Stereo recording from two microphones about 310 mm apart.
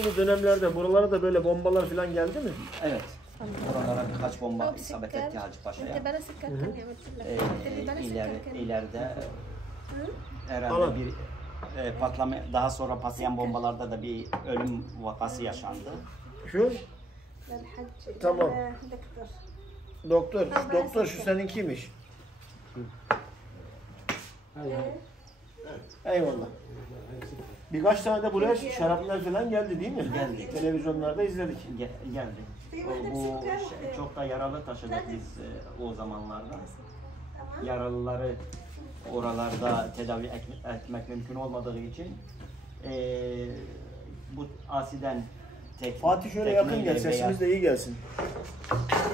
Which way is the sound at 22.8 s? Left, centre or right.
Left.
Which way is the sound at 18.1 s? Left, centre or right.
Centre.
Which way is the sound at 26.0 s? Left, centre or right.
Centre.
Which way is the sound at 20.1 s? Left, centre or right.
Centre.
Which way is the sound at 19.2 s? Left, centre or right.
Right.